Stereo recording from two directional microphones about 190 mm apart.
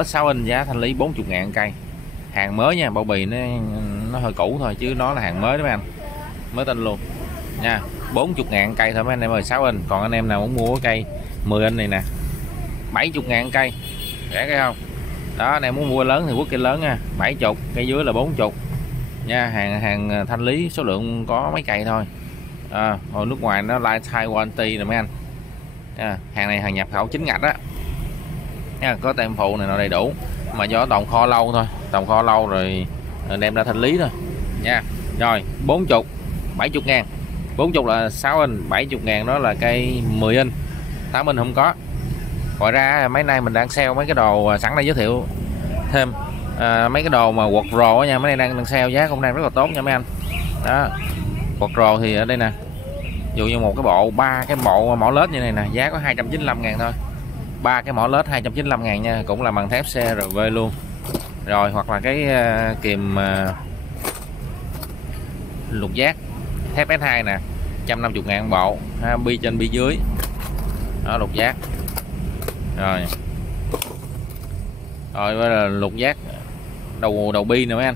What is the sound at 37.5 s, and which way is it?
Speech, 5° right (ahead or behind).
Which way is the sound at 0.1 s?
5° left (ahead or behind).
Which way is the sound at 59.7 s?
Centre (ahead or behind).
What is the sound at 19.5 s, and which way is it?
Speech, 5° left (ahead or behind).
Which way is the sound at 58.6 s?
5° left (ahead or behind).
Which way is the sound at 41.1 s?
25° left (ahead or behind).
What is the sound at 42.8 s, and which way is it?
Speech, 35° left (ahead or behind).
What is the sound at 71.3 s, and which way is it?
Speech, 5° left (ahead or behind).